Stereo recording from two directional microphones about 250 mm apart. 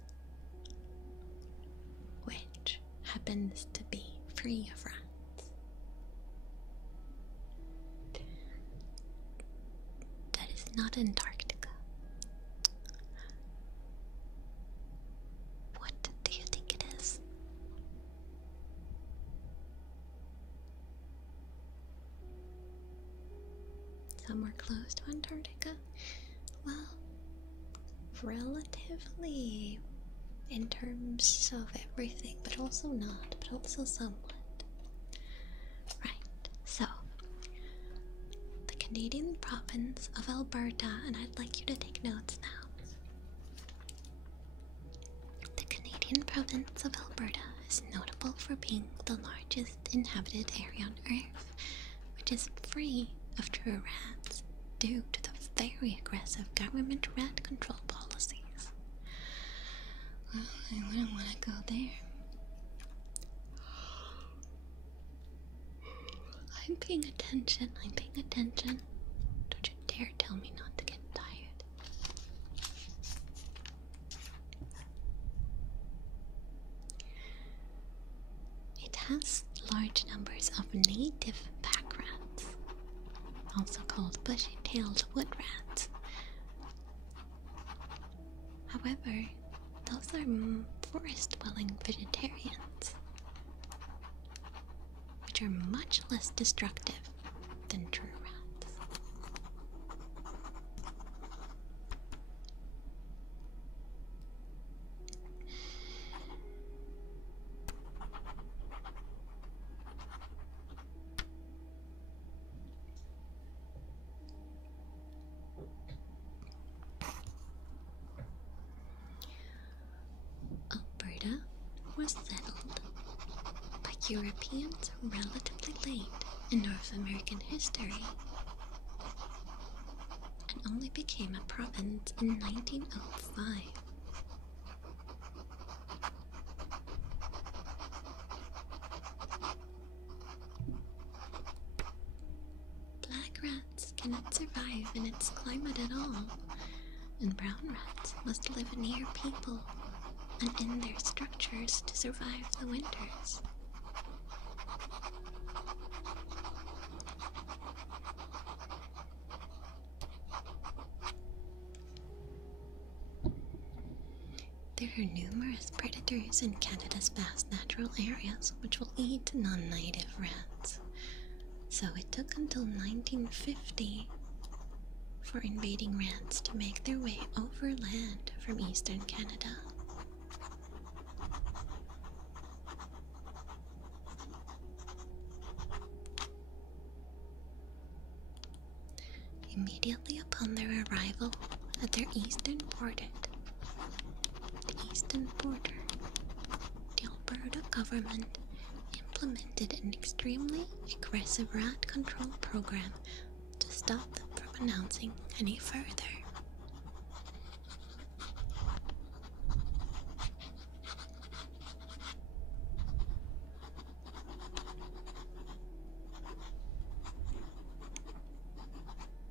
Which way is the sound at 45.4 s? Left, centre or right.
Right.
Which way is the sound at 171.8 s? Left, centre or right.
Right.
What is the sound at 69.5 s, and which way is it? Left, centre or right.
Whispering, right.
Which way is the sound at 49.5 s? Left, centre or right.
Right.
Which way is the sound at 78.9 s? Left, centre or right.
Right.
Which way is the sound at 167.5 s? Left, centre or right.
Right.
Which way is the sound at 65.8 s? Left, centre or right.
Centre.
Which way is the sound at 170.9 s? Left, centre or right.
Right.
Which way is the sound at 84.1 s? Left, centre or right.
Right.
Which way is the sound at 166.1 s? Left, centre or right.
Right.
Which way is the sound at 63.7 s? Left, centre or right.
Centre.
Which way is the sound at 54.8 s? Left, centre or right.
Right.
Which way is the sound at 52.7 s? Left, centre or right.
Right.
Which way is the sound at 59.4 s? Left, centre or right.
Right.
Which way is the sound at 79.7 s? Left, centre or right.
Right.